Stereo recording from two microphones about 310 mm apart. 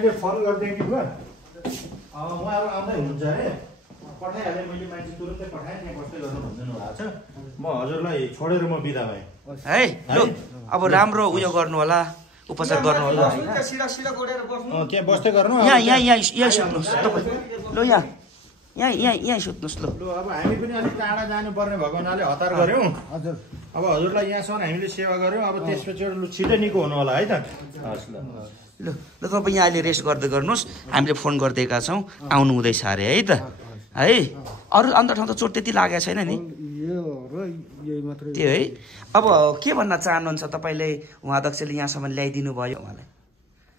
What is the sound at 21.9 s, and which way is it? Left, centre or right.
A man's voice, right.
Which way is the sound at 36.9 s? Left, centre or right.
Centre.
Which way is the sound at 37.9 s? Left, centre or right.
Centre.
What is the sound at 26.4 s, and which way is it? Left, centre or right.
A man's voice, centre.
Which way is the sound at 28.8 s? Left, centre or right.
Centre.